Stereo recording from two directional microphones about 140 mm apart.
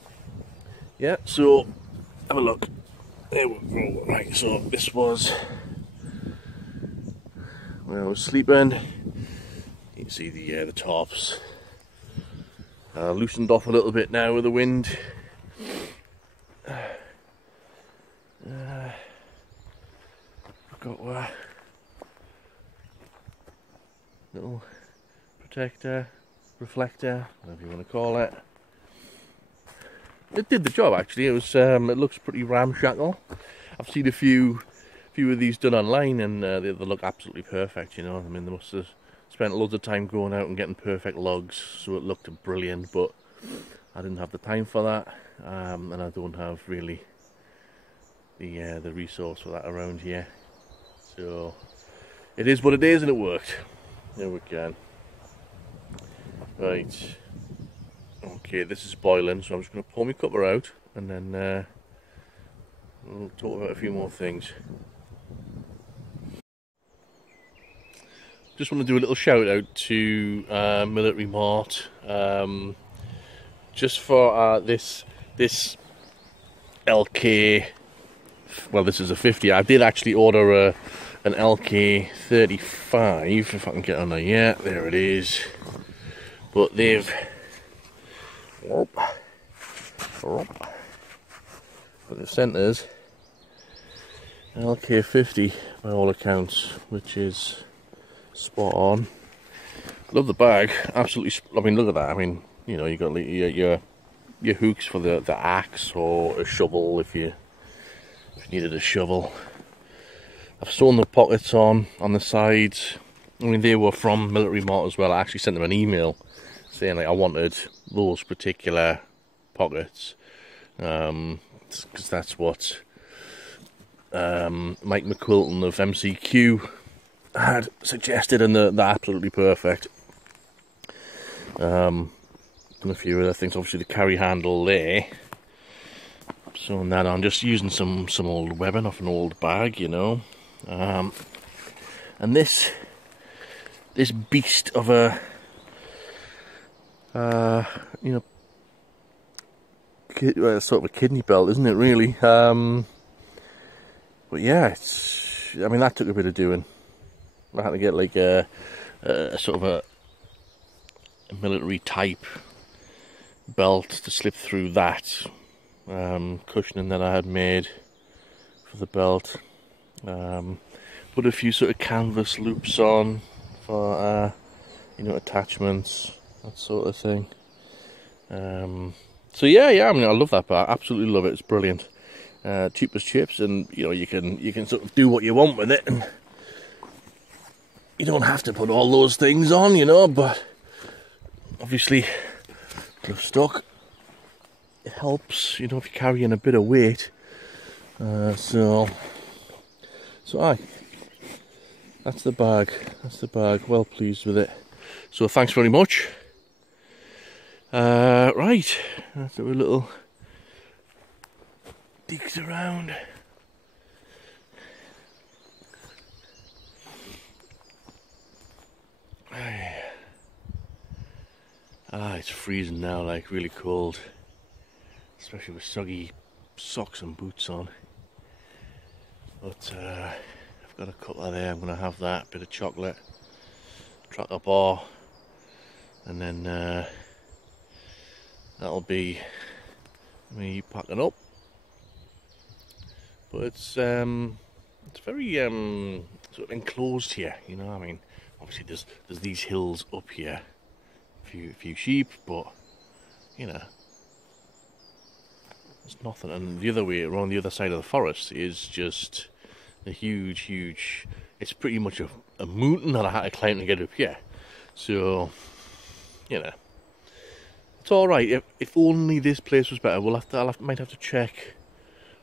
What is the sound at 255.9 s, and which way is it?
Speech, centre (ahead or behind).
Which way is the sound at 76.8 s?
5° right (ahead or behind).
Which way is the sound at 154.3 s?
20° right (ahead or behind).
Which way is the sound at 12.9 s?
15° right (ahead or behind).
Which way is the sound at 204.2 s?
35° right (ahead or behind).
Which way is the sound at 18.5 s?
Centre (ahead or behind).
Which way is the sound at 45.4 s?
20° right (ahead or behind).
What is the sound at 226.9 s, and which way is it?
Speech, 5° left (ahead or behind).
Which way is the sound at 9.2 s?
90° left.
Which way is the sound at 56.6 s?
10° right (ahead or behind).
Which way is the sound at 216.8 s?
5° left (ahead or behind).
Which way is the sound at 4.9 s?
30° left (ahead or behind).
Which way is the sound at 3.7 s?
90° left.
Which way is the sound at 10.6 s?
90° left.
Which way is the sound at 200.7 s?
65° right (ahead or behind).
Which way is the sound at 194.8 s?
15° right (ahead or behind).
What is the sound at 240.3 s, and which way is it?
Speech, 5° left (ahead or behind).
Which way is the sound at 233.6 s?
Centre (ahead or behind).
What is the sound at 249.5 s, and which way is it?
Speech, centre (ahead or behind).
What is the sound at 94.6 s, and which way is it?
Speech, 25° right (ahead or behind).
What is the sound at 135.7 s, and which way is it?
Vehicle, centre (ahead or behind).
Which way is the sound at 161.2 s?
5° right (ahead or behind).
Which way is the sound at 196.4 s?
20° right (ahead or behind).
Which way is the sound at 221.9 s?
Centre (ahead or behind).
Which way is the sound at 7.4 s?
20° left (ahead or behind).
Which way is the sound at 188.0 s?
30° right (ahead or behind).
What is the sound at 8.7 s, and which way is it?
Speech, 55° left (ahead or behind).